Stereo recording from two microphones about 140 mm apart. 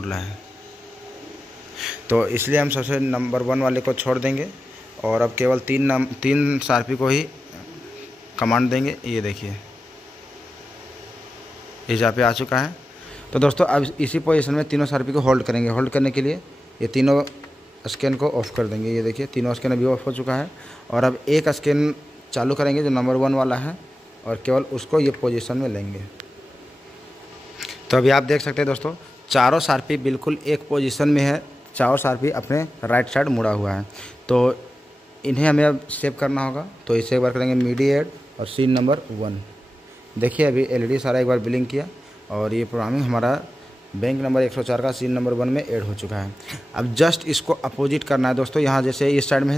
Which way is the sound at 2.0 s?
15° right (ahead or behind).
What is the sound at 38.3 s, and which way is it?
Speech, 40° right (ahead or behind).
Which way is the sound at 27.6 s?
Centre (ahead or behind).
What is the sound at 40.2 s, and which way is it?
A man's voice, 10° right (ahead or behind).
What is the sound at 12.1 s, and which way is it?
A man's voice, 5° left (ahead or behind).